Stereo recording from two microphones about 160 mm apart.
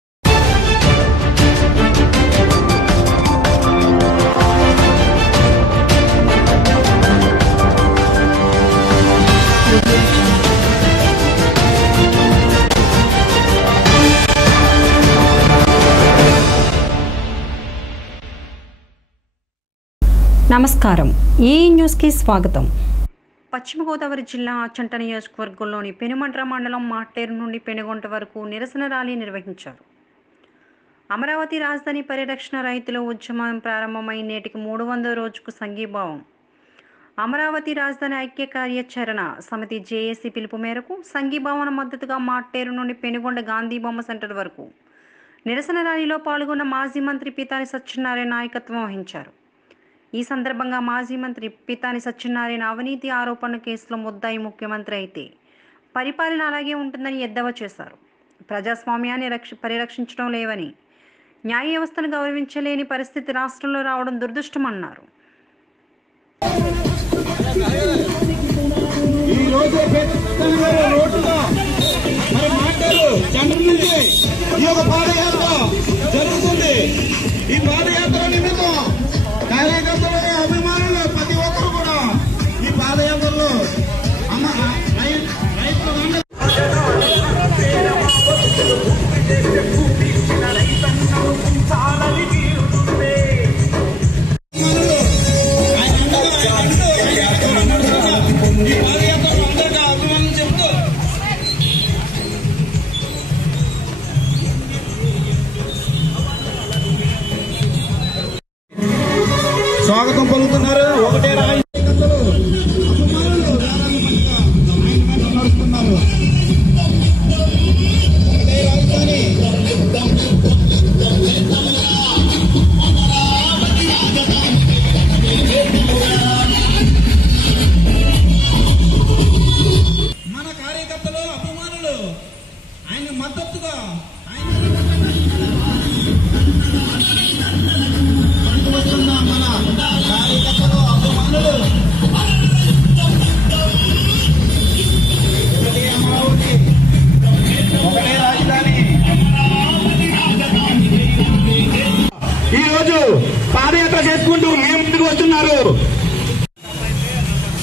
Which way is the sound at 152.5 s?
10° left (ahead or behind).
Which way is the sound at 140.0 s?
Centre (ahead or behind).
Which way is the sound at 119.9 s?
20° left (ahead or behind).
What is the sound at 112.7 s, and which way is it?
Music, 15° left (ahead or behind).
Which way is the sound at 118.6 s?
20° left (ahead or behind).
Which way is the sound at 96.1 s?
45° left (ahead or behind).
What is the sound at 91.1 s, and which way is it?
Music, 5° left (ahead or behind).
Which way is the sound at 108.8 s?
10° left (ahead or behind).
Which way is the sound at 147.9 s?
65° left (ahead or behind).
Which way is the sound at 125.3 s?
40° left (ahead or behind).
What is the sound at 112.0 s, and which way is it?
Music, 15° left (ahead or behind).